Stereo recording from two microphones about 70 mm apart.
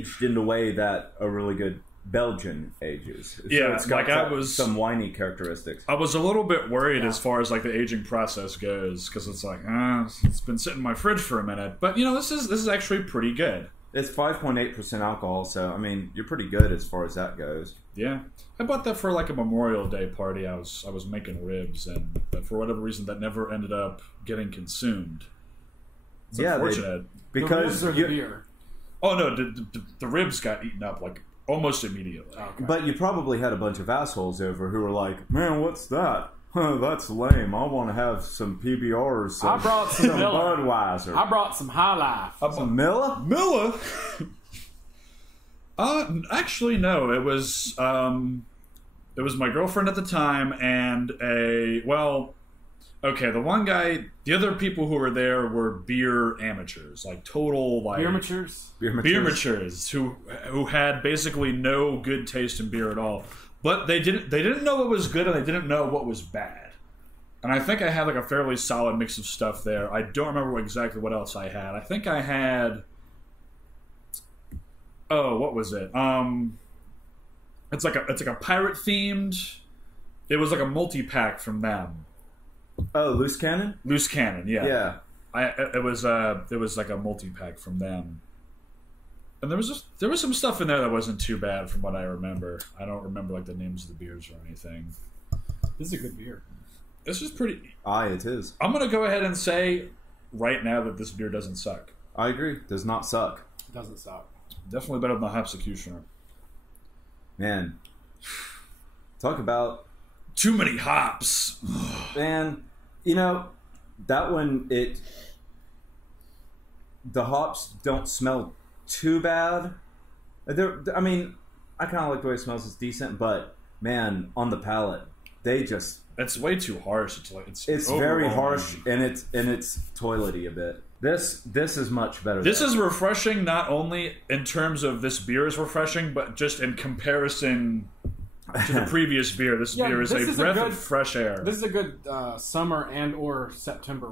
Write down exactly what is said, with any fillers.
in the way that a really good Belgian ages. So yeah, it's got like some, I was some whiny characteristics. I was a little bit worried yeah. as far as like the aging process goes, because it's like, ah, it's been sitting in my fridge for a minute. But you know, this is this is actually pretty good. It's five point eight percent alcohol, so I mean, you're pretty good as far as that goes. Yeah, I bought that for like a Memorial Day party. I was I was making ribs, and but for whatever reason, that never ended up getting consumed. It's yeah, unfortunate. They, because the ribs or the beer. Oh no, the, the, the ribs got eaten up like. Almost immediately. Okay. But you probably had a bunch of assholes over who were like, man, what's that? Huh, that's lame. I want to have some P B Rs. Some, I brought some, some Budweiser. I brought some High Life. Uh, some Miller? Miller? uh, actually, no. It was, um, it was my girlfriend at the time and a, well, okay, the one guy, the other people who were there were beer amateurs, like total like beer amateurs, beer amateurs who who had basically no good taste in beer at all. But they didn't they didn't know what was good and they didn't know what was bad. And I think I had like a fairly solid mix of stuff there. I don't remember exactly what else I had. I think I had oh, what was it? Um, it's like a it's like a pirate themed. It was like a multi pack from them. Oh, Loose Cannon? Loose Cannon, yeah. Yeah. I it was uh it was like a multi-pack from them. And there was just, there was some stuff in there that wasn't too bad from what I remember. I don't remember like the names of the beers or anything. This is a good beer. This is pretty Aye, it is. I'm gonna go ahead and say right now that this beer doesn't suck. I agree. Does not suck. It doesn't suck. Definitely better than the Hopsecutioner. Man. Talk about too many hops. Man, you know, that one, it... The hops don't smell too bad. They're, I mean, I kind of like the way it smells. It's decent, but, man, on the palate, they just... It's way too harsh. It's like it's, it's very harsh, and it's and it's toilety a bit. This this is much better. This is refreshing, not only in terms of this beer is refreshing, but just in comparison... to the previous beer, this yeah, beer is this a is breath a good, of fresh air. This is a good uh, summer and or September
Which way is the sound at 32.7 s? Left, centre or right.
Left.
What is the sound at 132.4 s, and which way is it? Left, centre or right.
Speech, centre.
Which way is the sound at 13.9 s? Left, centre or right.
Left.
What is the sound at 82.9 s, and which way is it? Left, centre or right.
Speech, left.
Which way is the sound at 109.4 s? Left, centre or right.
Left.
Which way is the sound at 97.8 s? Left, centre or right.
Left.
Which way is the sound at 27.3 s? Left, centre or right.
Left.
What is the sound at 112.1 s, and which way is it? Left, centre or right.
Speech, left.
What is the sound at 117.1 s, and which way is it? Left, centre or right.
Speech, left.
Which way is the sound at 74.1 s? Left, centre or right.
Centre.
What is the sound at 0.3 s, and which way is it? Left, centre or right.
Speech, left.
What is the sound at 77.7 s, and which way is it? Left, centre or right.
Speech, centre.